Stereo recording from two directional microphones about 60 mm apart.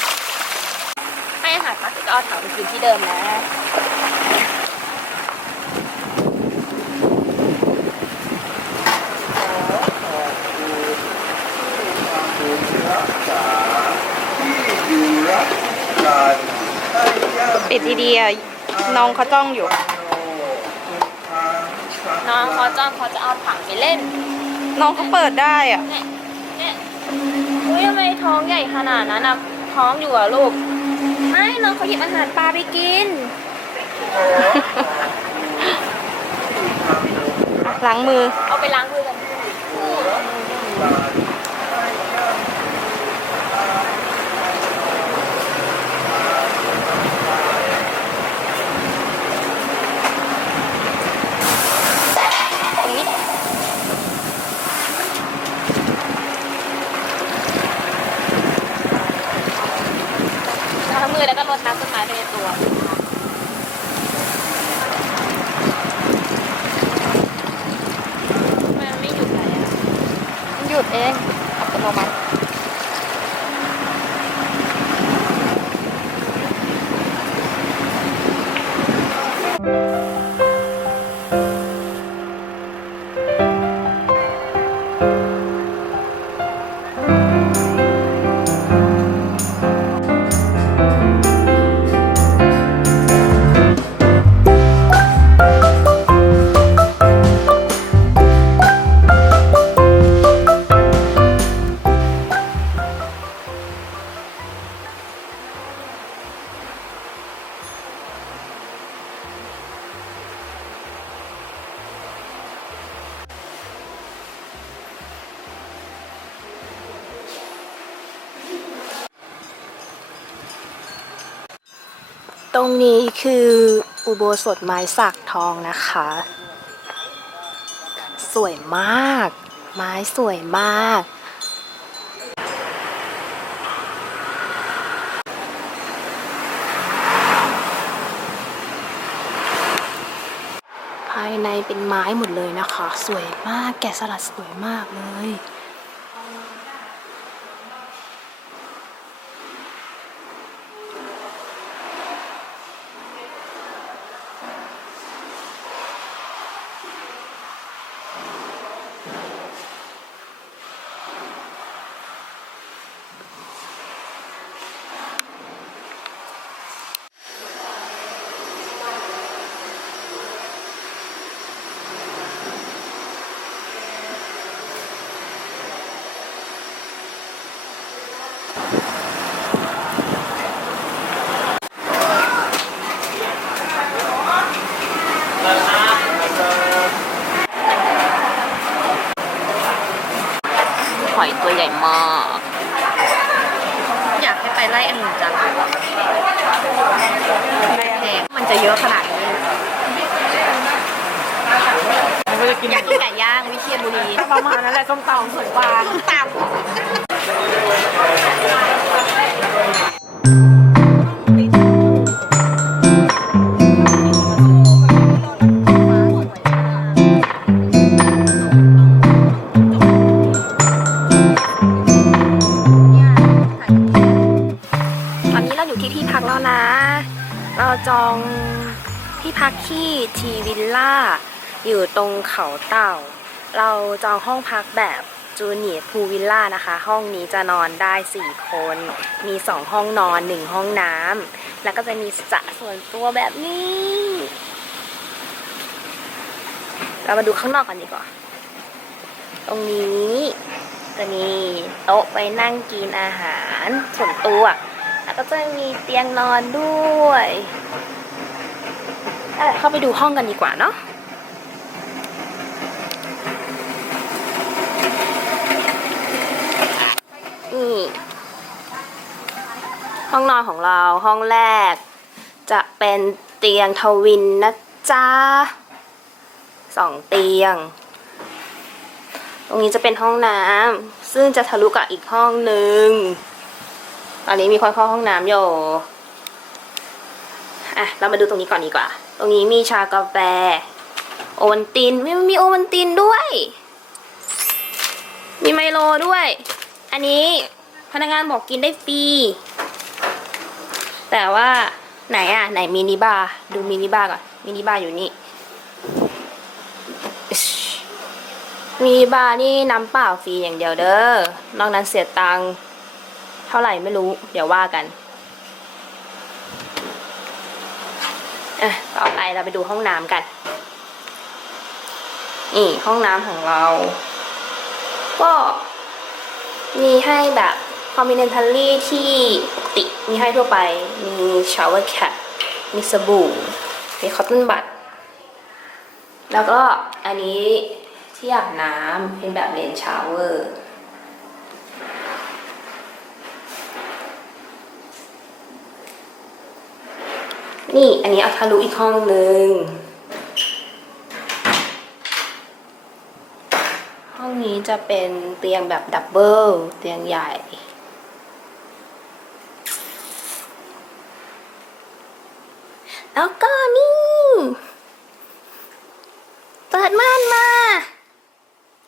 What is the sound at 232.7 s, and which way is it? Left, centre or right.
Speech, centre.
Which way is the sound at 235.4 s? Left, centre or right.
Right.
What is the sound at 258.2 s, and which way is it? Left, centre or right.
Train, right.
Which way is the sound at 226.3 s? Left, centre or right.
Centre.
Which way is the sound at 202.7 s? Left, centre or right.
Right.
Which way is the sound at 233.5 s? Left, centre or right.
Right.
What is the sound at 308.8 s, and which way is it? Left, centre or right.
A woman's voice, centre.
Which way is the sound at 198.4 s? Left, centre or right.
Right.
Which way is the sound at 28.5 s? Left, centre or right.
Centre.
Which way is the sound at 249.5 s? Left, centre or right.
Right.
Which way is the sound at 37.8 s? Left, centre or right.
Centre.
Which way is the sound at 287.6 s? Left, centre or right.
Centre.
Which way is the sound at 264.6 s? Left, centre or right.
Right.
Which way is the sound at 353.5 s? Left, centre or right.
Right.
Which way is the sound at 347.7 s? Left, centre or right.
Centre.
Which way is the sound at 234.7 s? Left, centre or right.
Centre.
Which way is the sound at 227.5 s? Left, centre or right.
Right.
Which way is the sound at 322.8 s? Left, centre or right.
Centre.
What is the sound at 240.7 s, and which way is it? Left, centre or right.
Speech, centre.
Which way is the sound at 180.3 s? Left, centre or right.
Right.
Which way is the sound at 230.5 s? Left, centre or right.
Right.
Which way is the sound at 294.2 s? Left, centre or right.
Centre.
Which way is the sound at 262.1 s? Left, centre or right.
Right.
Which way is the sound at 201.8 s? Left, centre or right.
Centre.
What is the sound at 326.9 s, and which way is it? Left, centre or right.
Speech, centre.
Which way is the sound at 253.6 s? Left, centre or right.
Right.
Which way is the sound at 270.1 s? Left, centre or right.
Centre.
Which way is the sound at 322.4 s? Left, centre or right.
Centre.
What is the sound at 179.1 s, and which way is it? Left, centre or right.
Vehicle, right.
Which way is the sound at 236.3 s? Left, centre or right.
Centre.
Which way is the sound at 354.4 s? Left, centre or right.
Centre.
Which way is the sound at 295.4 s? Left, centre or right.
Centre.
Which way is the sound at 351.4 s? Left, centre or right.
Centre.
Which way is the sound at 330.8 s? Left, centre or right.
Centre.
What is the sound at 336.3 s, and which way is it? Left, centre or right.
A woman's voice, centre.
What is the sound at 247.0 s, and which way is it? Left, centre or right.
Speech, right.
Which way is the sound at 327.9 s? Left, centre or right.
Centre.